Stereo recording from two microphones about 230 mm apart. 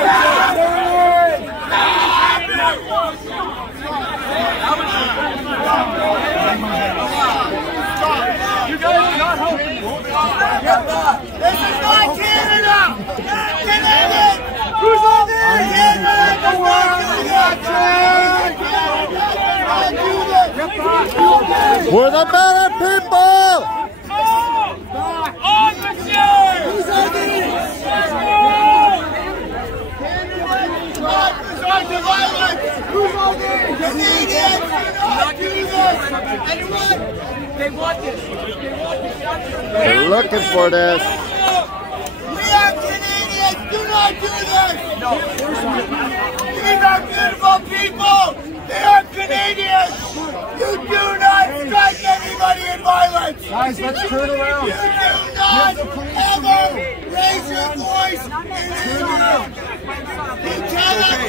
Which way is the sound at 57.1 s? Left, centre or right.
Left.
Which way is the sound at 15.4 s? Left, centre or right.
Centre.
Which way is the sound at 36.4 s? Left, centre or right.
Left.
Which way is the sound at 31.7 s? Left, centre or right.
Centre.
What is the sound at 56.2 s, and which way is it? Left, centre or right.
A man's voice, left.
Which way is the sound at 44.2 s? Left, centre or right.
Left.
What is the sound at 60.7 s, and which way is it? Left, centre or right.
Speech, left.